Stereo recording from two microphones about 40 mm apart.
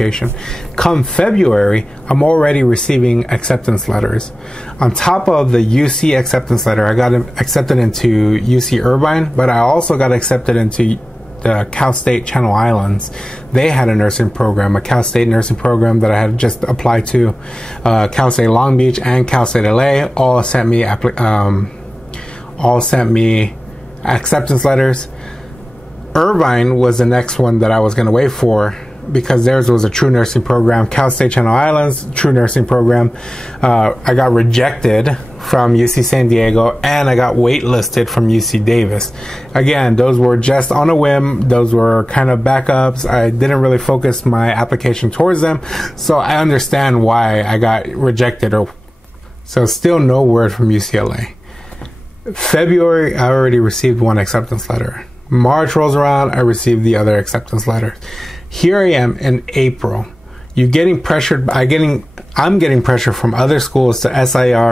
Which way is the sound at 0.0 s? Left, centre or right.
Centre.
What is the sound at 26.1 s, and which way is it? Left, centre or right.
Speech, centre.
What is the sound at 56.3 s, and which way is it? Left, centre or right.
Speech, centre.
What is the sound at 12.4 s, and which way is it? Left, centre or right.
Speech, centre.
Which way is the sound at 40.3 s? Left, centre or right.
Left.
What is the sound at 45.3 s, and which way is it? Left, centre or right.
Speech, left.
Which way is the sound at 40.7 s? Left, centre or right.
Centre.